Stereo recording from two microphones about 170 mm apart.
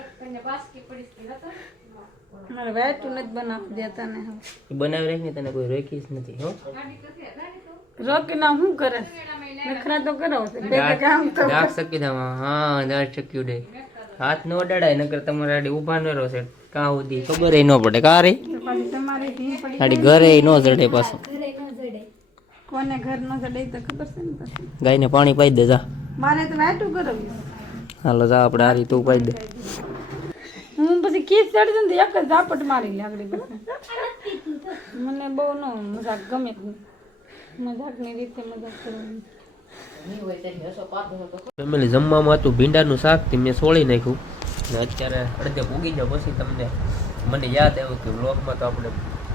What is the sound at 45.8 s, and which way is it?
Speech, 15° right (ahead or behind).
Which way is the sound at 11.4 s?
Centre (ahead or behind).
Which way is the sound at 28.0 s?
40° left (ahead or behind).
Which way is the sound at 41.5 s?
10° left (ahead or behind).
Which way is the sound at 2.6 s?
25° right (ahead or behind).